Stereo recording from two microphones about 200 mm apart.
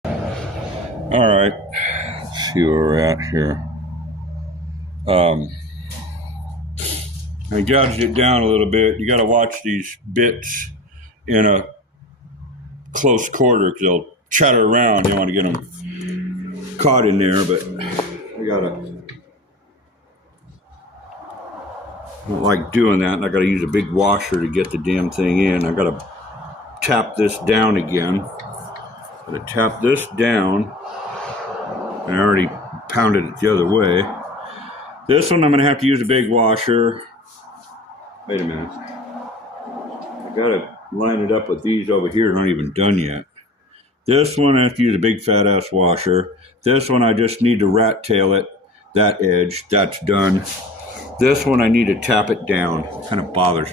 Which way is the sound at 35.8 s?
30° right (ahead or behind).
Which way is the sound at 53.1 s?
25° right (ahead or behind).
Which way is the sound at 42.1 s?
30° right (ahead or behind).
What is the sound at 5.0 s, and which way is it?
Speech, 30° right (ahead or behind).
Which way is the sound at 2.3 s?
20° right (ahead or behind).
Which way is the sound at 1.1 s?
30° right (ahead or behind).